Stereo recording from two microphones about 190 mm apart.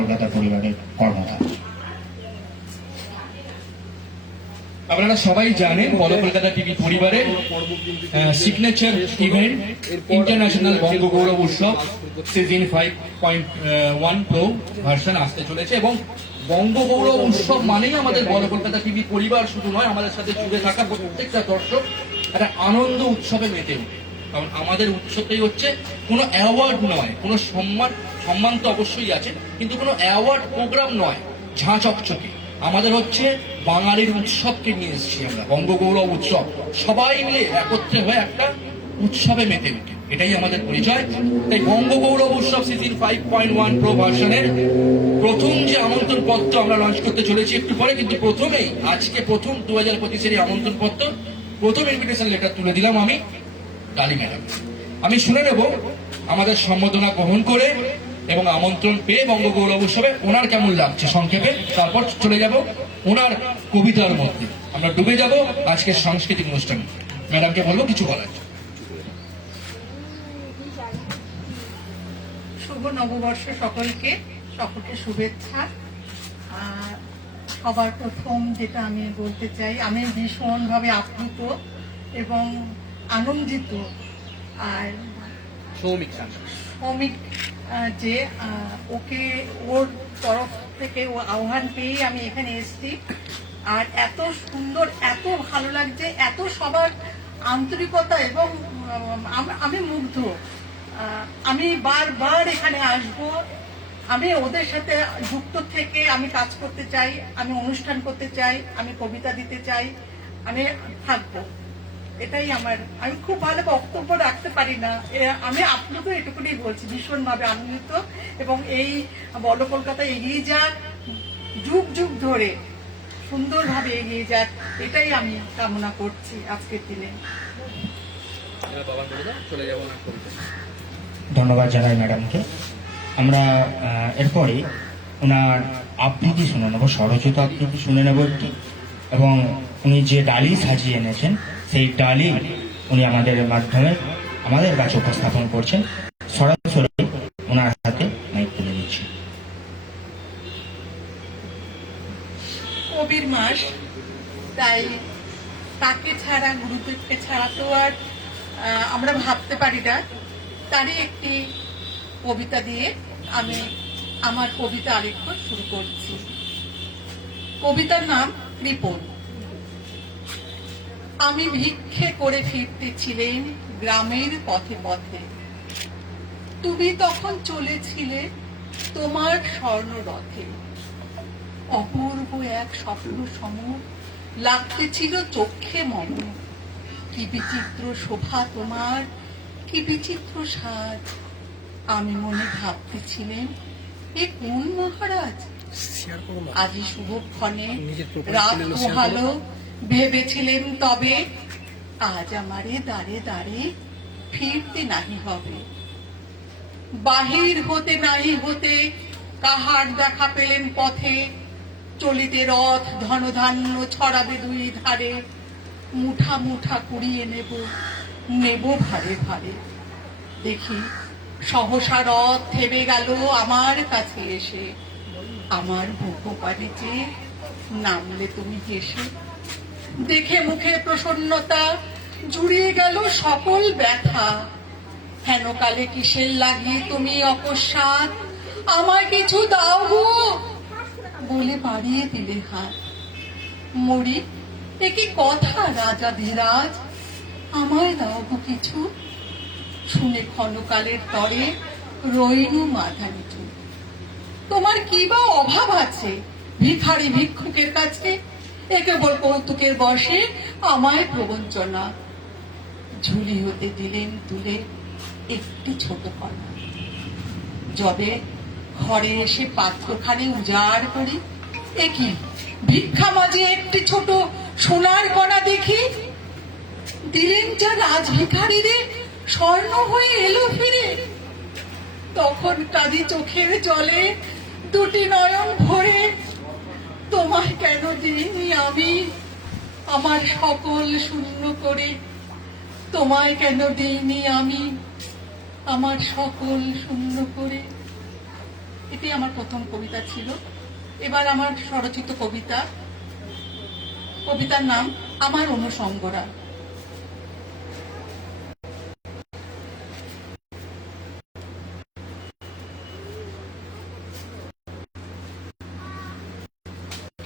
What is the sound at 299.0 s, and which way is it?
A woman's voice, 25° right (ahead or behind).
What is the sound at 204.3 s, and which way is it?
A man's voice, 25° right (ahead or behind).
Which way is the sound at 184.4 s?
25° right (ahead or behind).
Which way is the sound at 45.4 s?
35° right (ahead or behind).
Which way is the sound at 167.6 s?
25° right (ahead or behind).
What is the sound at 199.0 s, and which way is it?
A woman's voice, 25° right (ahead or behind).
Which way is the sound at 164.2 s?
25° right (ahead or behind).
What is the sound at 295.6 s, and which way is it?
A woman's voice, 25° right (ahead or behind).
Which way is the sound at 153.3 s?
35° right (ahead or behind).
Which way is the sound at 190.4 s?
25° right (ahead or behind).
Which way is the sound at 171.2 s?
25° right (ahead or behind).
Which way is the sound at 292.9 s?
25° right (ahead or behind).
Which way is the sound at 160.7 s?
25° right (ahead or behind).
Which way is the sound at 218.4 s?
25° right (ahead or behind).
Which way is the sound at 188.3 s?
25° right (ahead or behind).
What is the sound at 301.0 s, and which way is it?
A woman's voice, 25° right (ahead or behind).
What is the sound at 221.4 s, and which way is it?
A man's voice, 25° right (ahead or behind).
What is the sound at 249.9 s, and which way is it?
A woman's voice, 25° right (ahead or behind).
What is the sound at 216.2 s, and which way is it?
A man's voice, 25° right (ahead or behind).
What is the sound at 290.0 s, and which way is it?
Speech, 25° right (ahead or behind).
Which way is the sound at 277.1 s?
25° right (ahead or behind).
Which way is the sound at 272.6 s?
25° right (ahead or behind).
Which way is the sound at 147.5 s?
30° right (ahead or behind).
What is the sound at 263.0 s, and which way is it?
A woman's voice, 25° right (ahead or behind).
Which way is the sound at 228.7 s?
30° right (ahead or behind).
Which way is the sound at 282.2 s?
25° right (ahead or behind).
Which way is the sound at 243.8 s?
25° right (ahead or behind).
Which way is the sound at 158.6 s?
25° right (ahead or behind).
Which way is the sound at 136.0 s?
35° right (ahead or behind).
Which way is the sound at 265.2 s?
25° right (ahead or behind).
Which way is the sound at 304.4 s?
25° right (ahead or behind).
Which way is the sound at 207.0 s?
25° right (ahead or behind).